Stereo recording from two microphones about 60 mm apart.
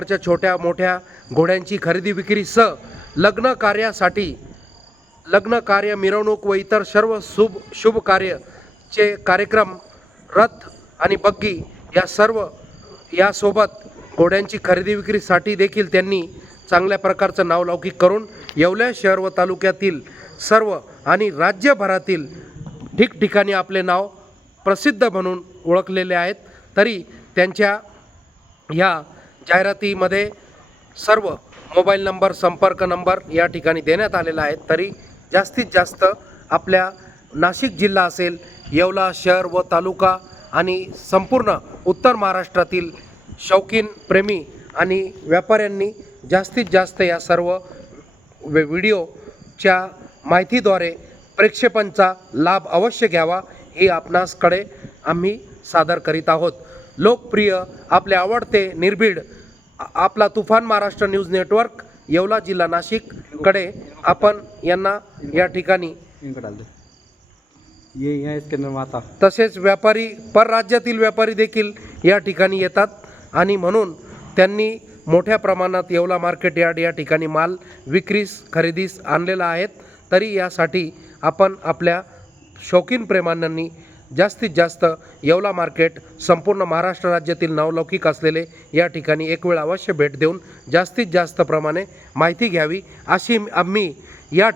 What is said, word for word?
छोट्या मोठ्या घोड्यांची खरेदी विक्री सह लग्न कार्यासाठी लग्न कार्य मिरवणूक व इतर सर्व शुभ शुभ कार्यचे कार्यक्रम रथ आणि बग्गी या सर्व यासोबत घोड्यांची खरेदी विक्रीसाठी देखील त्यांनी चांगल्या प्रकारचं नावलौकिक करून येवला शहर व तालुक्यातील सर्व आणि राज्यभरातील ठिकठिकाणी आपले नाव प्रसिद्ध म्हणून ओळखलेले आहेत। तरी त्यांच्या ह्या जाहिरातीमध्ये सर्व मोबाईल नंबर संपर्क नंबर या ठिकाणी देण्यात आलेला आहे। तरी जास्तीत जास्त आपल्या नाशिक जिल्हा असेल, येवला शहर व तालुका आणि संपूर्ण उत्तर महाराष्ट्रातील शौकीन प्रेमी आणि व्यापाऱ्यांनी जास्तीत जास्त या सर्व व्हिडिओच्या माहितीद्वारे प्रेक्षेपणचा लाभ अवश्य घ्यावा ही आपणासकडे आम्ही सादर करीत आहोत। लोकप्रिय आपले आवडते निर्भीड आपला तुफान महाराष्ट्र न्यूज नेटवर्क येवला जिल्हा नाशिक कडे आपण यांना या ठिकाणी तसेच व्यापारी परराज्यातील व्यापारी देखील या ठिकाणी येतात आणि म्हणून त्यांनी मोठ्या प्रमाणात येवला मार्केट यार्ड या ठिकाणी माल विक्रीस खरेदीस आणलेला आहे। तरी यासाठी आपण आपल्या शौकीन प्रेमांनी जास्तीत जास्त येवला मार्केट संपूर्ण महाराष्ट्र राज्यातील नावलौकिक असलेले या ठिकाणी एक वेळ अवश्य भेट देऊन जास्तीत जास्त प्रमाणे माहिती घ्यावी अशी आम्ही या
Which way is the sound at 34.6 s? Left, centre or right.
Right.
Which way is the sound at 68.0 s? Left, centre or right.
Left.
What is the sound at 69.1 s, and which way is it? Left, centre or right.
A man's voice, right.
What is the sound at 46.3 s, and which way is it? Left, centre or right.
Speech, right.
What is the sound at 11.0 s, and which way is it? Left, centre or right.
A man's voice, right.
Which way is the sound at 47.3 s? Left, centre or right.
Right.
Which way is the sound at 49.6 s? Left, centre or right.
Right.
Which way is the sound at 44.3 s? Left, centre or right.
Right.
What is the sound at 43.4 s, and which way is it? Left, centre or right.
Speech, right.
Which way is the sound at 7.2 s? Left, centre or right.
Right.